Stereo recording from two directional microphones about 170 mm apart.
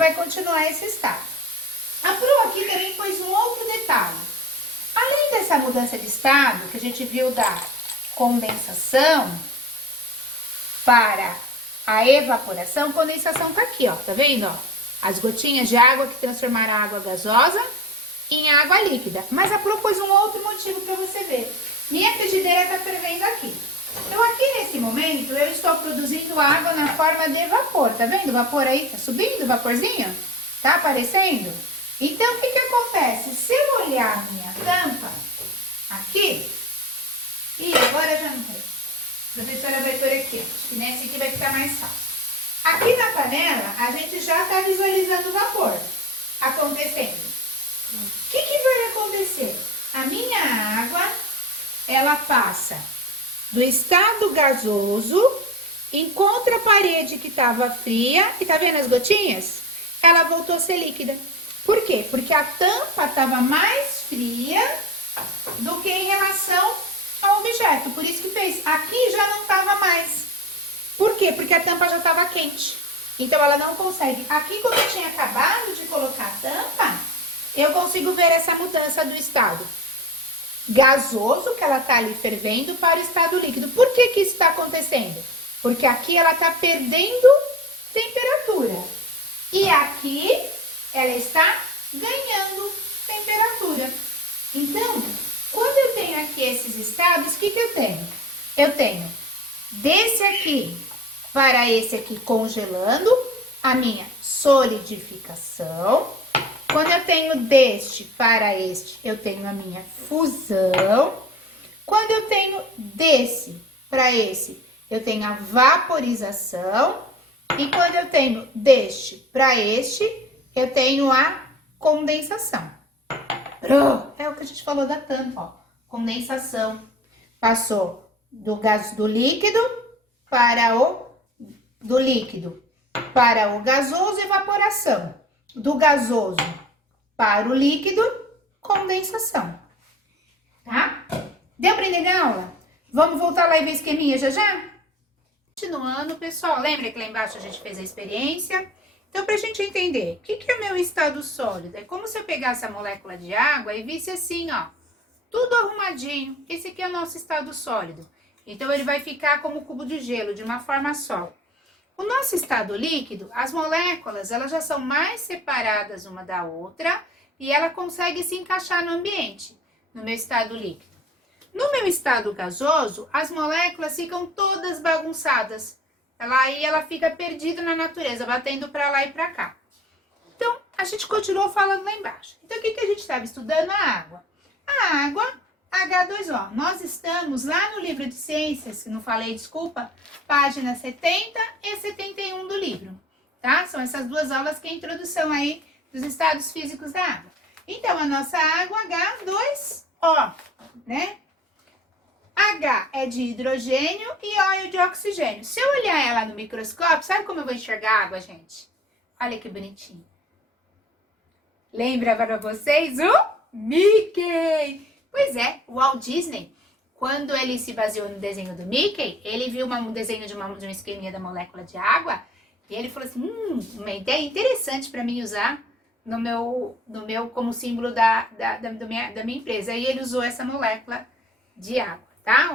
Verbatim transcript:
vai continuar esse estado. A Pro aqui também pôs um outro detalhe. Além dessa mudança de estado, que a gente viu da condensação para a evaporação, condensação tá aqui, ó, tá vendo, ó? As gotinhas de água que transformaram a água gasosa em água líquida. Mas a Pro pôs um outro motivo para você ver. Minha frigideira tá fervendo aqui. Então, aqui nesse momento, eu estou produzindo água na forma de vapor. Tá vendo o vapor aí? Tá subindo o vaporzinho? Tá aparecendo? Então, o que que acontece? Se eu olhar a minha tampa aqui, e agora já não tem. A professora vai por aqui, acho que nesse aqui vai ficar mais fácil. Aqui na panela, a gente já tá visualizando o vapor acontecendo. O que que vai acontecer? A minha água, ela passa do estado gasoso, encontra a parede que estava fria, e tá vendo as gotinhas? Ela voltou a ser líquida. Por quê? Porque a tampa estava mais fria do que em relação ao objeto. Por isso que fez. Aqui já não estava mais. Por quê? Porque a tampa já estava quente. Então, ela não consegue. Aqui, quando eu tinha acabado de colocar a tampa, eu consigo ver essa mudança do estado gasoso, que ela tá ali fervendo, para o estado líquido. Por que que isso está acontecendo? Porque aqui ela tá perdendo temperatura. E aqui ela está ganhando temperatura. Então, quando eu tenho aqui esses estados, o que que eu tenho? Eu tenho desse aqui para esse aqui congelando, a minha solidificação. Quando eu tenho deste para este, eu tenho a minha fusão. Quando eu tenho desse para esse, eu tenho a vaporização. E quando eu tenho deste para este, eu tenho a condensação. É o que a gente falou da tampa, ó. Condensação. Passou do gás do líquido para o do líquido para o gasoso, evaporação. Do gasoso para o líquido, condensação. Tá? Deu pra entender a aula? Vamos voltar lá e ver esqueminha já já? Continuando, pessoal, lembra que lá embaixo a gente fez a experiência? Então, pra gente entender, o que que é o meu estado sólido? É como se eu pegasse a molécula de água e visse assim, ó, tudo arrumadinho. Esse aqui é o nosso estado sólido. Então, ele vai ficar como cubo de gelo, de uma forma só. O nosso estado líquido, as moléculas, elas já são mais separadas uma da outra e ela consegue se encaixar no ambiente, no meu estado líquido. No meu estado gasoso, as moléculas ficam todas bagunçadas. Ela, aí ela fica perdida na natureza, batendo para lá e para cá. Então, a gente continuou falando lá embaixo. Então, o que que a gente estava estudando? A água. A água, H dois O. Nós estamos lá no livro de ciências, que não falei, desculpa, página setenta e setenta e um do livro, tá? São essas duas aulas que é a introdução aí dos estados físicos da água. Então, a nossa água, H dois O, né? H é de hidrogênio e O é de oxigênio. Se eu olhar ela no microscópio, sabe como eu vou enxergar a água, gente? Olha que bonitinho. Lembra para vocês o Mickey? Pois é, o Walt Disney, quando ele se baseou no desenho do Mickey, ele viu uma, um desenho de uma, de uma esqueminha da molécula de água e ele falou assim, hum, uma ideia interessante para mim usar no meu, no meu, como símbolo da, da, da, da, minha, da minha empresa. E ele usou essa molécula de água, tá?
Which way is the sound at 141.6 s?
15° right (ahead or behind).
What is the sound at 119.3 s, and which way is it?
A child's voice, 20° right (ahead or behind).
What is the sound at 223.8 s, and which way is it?
A woman's voice, centre (ahead or behind).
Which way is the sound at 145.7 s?
Centre (ahead or behind).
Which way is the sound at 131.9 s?
15° right (ahead or behind).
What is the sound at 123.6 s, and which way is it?
Speech, 15° right (ahead or behind).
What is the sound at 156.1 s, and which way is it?
Speech, centre (ahead or behind).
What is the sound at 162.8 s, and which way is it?
Speech, centre (ahead or behind).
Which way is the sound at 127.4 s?
20° right (ahead or behind).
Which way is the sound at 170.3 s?
Centre (ahead or behind).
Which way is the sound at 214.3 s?
Centre (ahead or behind).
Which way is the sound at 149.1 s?
Centre (ahead or behind).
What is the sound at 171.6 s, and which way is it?
Speech, centre (ahead or behind).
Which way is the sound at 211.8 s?
Centre (ahead or behind).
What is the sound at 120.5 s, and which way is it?
A woman's voice, 20° right (ahead or behind).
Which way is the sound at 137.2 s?
15° right (ahead or behind).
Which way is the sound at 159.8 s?
Centre (ahead or behind).